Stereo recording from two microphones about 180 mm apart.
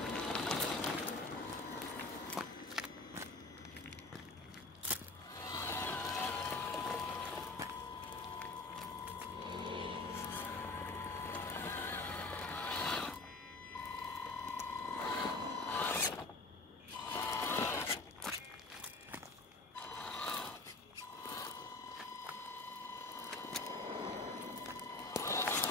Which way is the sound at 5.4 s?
15° left (ahead or behind).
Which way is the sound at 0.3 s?
5° left (ahead or behind).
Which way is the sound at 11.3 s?
15° left (ahead or behind).